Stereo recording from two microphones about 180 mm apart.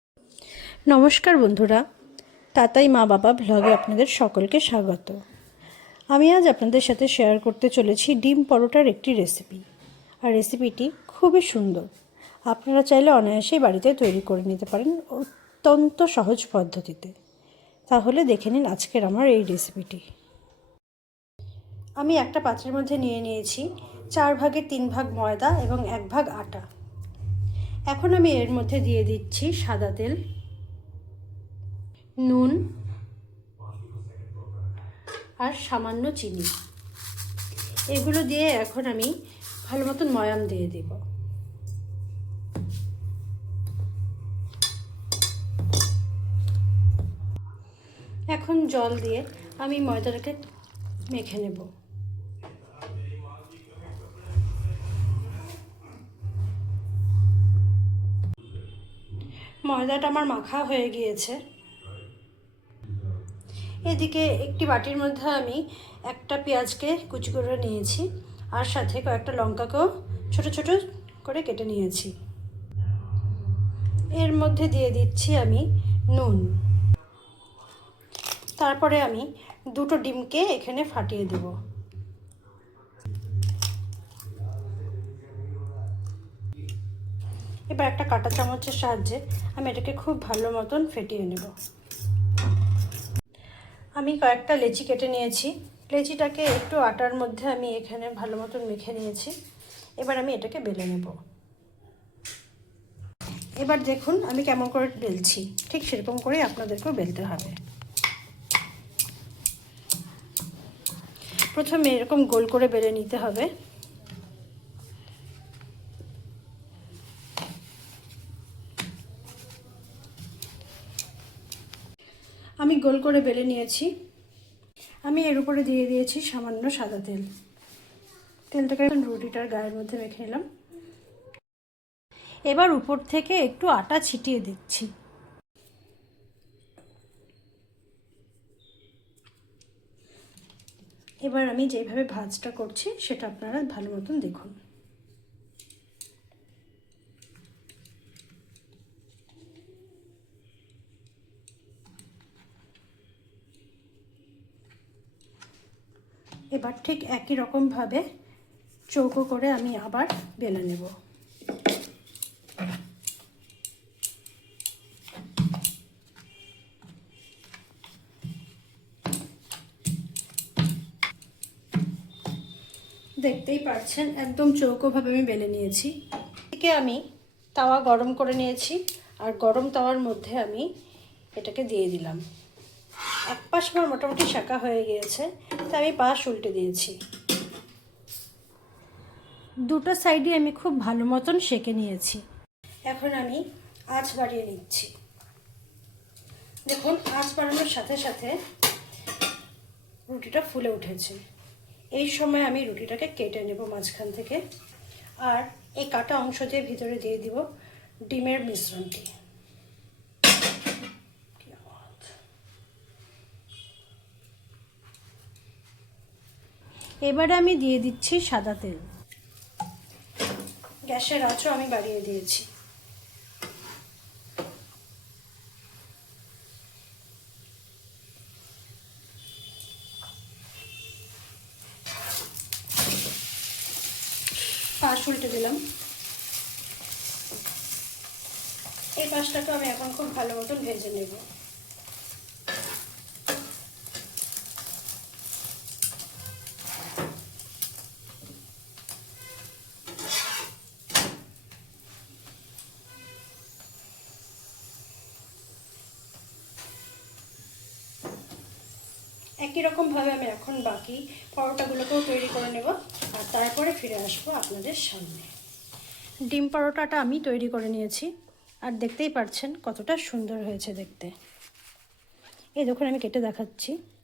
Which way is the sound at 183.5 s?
Centre (ahead or behind).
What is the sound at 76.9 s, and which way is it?
Music, centre (ahead or behind).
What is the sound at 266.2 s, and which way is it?
Speech, centre (ahead or behind).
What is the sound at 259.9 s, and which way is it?
Speech, 40° left (ahead or behind).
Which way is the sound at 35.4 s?
10° left (ahead or behind).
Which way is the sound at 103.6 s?
15° left (ahead or behind).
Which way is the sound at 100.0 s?
5° right (ahead or behind).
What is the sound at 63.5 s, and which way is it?
A woman's voice, centre (ahead or behind).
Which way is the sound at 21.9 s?
Centre (ahead or behind).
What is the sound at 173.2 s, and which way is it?
A woman's voice, 45° left (ahead or behind).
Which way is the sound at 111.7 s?
Centre (ahead or behind).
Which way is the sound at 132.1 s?
15° left (ahead or behind).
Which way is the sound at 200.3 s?
40° left (ahead or behind).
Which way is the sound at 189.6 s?
10° left (ahead or behind).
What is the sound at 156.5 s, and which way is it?
A woman's voice, 20° left (ahead or behind).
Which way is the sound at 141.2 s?
15° left (ahead or behind).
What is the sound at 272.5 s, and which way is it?
Speech, 5° right (ahead or behind).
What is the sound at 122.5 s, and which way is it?
Speech, 25° left (ahead or behind).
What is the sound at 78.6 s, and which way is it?
A woman's voice, 5° left (ahead or behind).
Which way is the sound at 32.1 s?
5° right (ahead or behind).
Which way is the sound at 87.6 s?
10° left (ahead or behind).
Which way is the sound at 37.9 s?
5° right (ahead or behind).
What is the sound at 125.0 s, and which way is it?
Speech, 25° left (ahead or behind).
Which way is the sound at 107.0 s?
5° left (ahead or behind).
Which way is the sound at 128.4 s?
15° left (ahead or behind).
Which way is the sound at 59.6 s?
Centre (ahead or behind).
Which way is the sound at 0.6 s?
50° left (ahead or behind).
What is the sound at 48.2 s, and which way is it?
A woman's voice, 5° right (ahead or behind).